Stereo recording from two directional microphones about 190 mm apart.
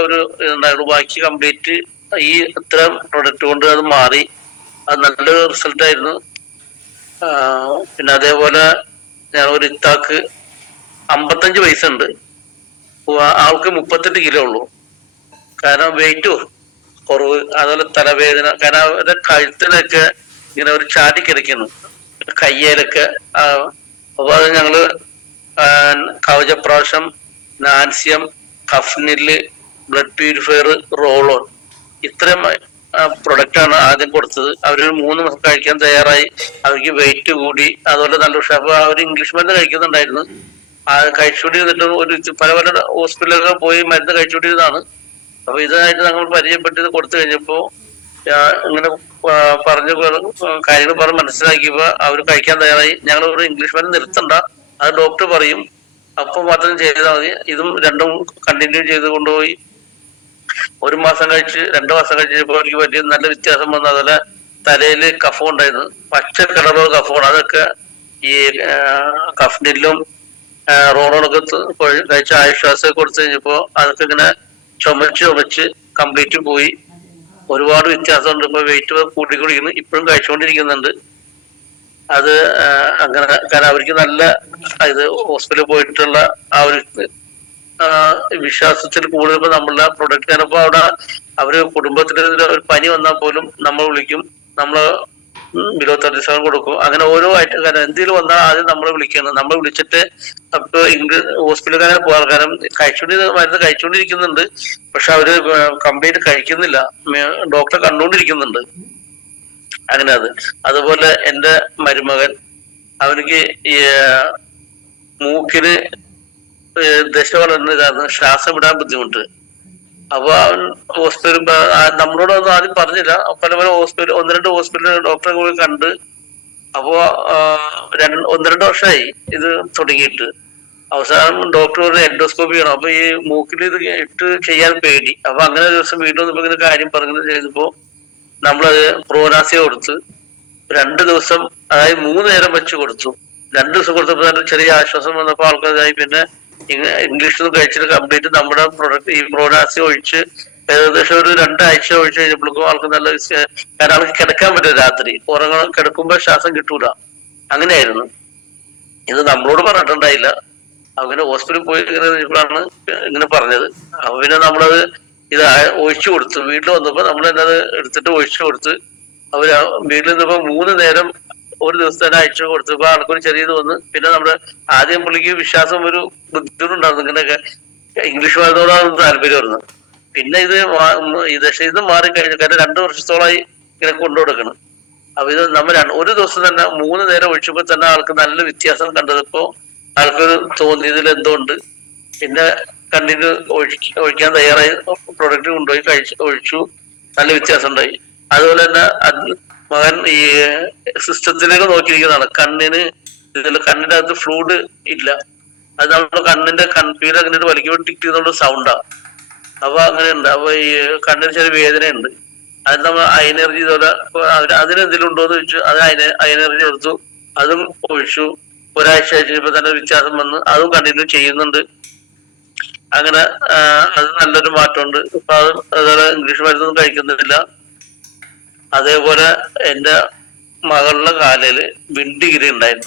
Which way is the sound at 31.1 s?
50° left (ahead or behind).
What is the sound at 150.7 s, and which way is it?
A man's voice, 55° left (ahead or behind).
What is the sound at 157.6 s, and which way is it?
Speech, 55° left (ahead or behind).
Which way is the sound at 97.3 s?
Centre (ahead or behind).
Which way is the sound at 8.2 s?
55° left (ahead or behind).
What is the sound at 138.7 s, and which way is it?
A man's voice, 55° left (ahead or behind).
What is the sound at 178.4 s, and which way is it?
A man's voice, 55° left (ahead or behind).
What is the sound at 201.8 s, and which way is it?
Speech, centre (ahead or behind).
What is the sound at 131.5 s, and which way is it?
A man's voice, 50° left (ahead or behind).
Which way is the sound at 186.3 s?
Centre (ahead or behind).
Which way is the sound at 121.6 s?
Centre (ahead or behind).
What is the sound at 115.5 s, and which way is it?
A man's voice, 55° left (ahead or behind).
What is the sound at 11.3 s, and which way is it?
A man's voice, 55° left (ahead or behind).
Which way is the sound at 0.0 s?
Centre (ahead or behind).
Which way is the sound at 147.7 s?
Centre (ahead or behind).